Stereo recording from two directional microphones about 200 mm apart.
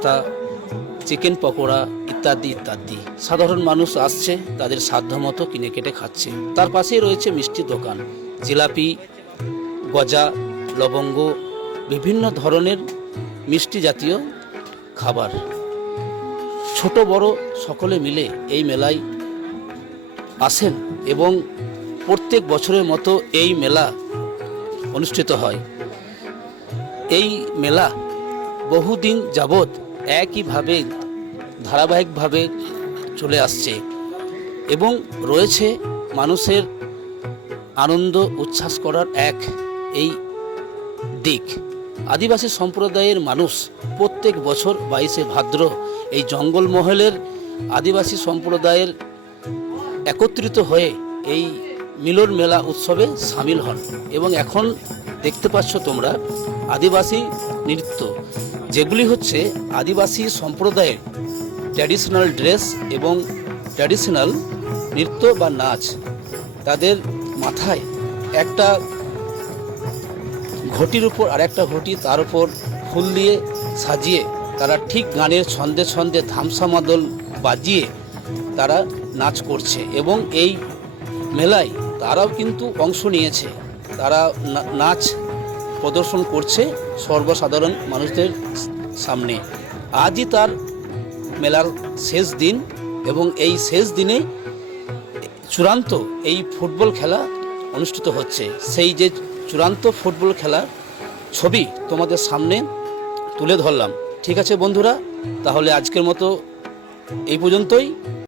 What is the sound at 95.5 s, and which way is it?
Speech, 35° right (ahead or behind).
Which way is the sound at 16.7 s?
35° right (ahead or behind).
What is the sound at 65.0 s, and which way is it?
Speech, 35° right (ahead or behind).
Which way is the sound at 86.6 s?
30° right (ahead or behind).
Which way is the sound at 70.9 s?
35° right (ahead or behind).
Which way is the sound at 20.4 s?
35° right (ahead or behind).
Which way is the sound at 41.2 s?
45° right (ahead or behind).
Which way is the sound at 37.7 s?
45° right (ahead or behind).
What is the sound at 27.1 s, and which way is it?
Speech, 45° right (ahead or behind).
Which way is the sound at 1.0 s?
35° right (ahead or behind).